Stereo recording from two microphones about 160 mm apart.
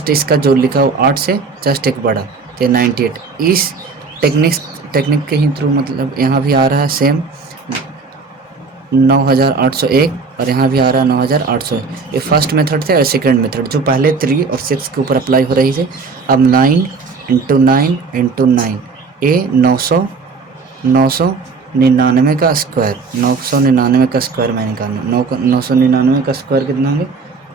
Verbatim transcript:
इसका जो लिखा हो आठ से जस्ट एक बड़ा तो नाइन्टी एट। इस टेक्निक टेक्निक के ही थ्रू मतलब यहाँ भी आ रहा है सेम नौ हज़ार आठ सौ एक और यहाँ भी आ रहा है नौ हज़ार आठ सौ। ये फर्स्ट मेथड थे और सेकंड मेथड जो पहले थ्री और सिक्स के ऊपर अप्लाई हो रही थी। अब nine into nine into nine ये नौ सौ नौ सौ निन्यानवे का स्क्वायर नौ सौ निन्यानवे का स्क्वायर मैं निकालना नौ नौ सौ निन्यानवे का स्क्वायर कितना होंगे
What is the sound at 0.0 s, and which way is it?
A man's voice, 70° right (ahead or behind).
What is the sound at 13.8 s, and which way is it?
Speech, 65° right (ahead or behind).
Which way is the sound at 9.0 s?
75° right (ahead or behind).